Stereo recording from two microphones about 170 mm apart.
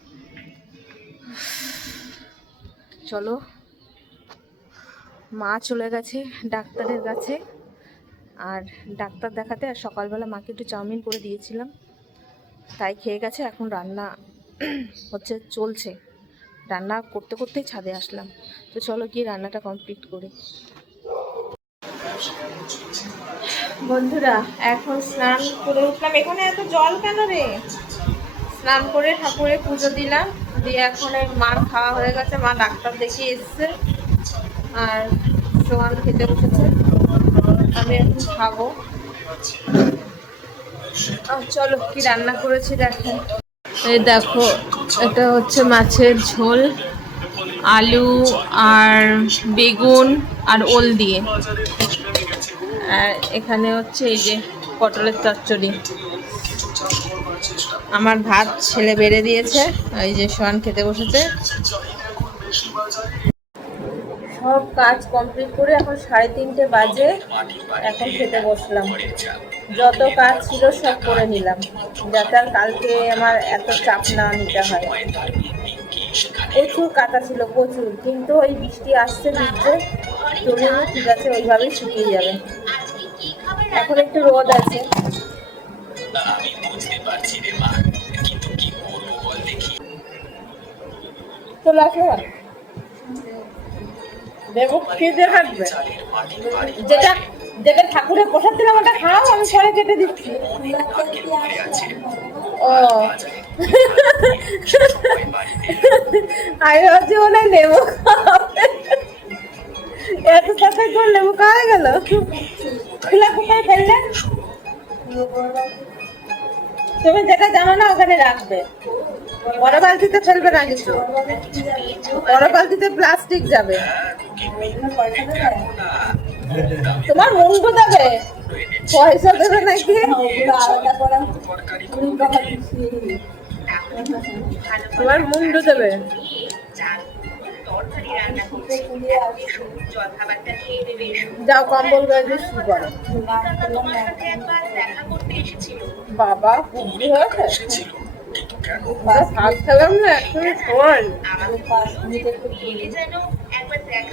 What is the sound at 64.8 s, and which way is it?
A woman's voice, 5° left (ahead or behind).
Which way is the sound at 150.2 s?
65° right (ahead or behind).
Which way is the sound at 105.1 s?
65° right (ahead or behind).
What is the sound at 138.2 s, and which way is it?
Speech, 65° right (ahead or behind).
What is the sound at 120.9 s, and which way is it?
Speech, 65° right (ahead or behind).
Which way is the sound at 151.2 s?
65° right (ahead or behind).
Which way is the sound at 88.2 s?
65° right (ahead or behind).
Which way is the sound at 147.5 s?
65° right (ahead or behind).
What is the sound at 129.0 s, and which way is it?
A woman's voice, centre (ahead or behind).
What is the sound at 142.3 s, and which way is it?
Speech, 65° right (ahead or behind).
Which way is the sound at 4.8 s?
Centre (ahead or behind).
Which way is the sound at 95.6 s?
65° right (ahead or behind).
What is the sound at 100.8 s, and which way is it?
A woman's voice, 65° right (ahead or behind).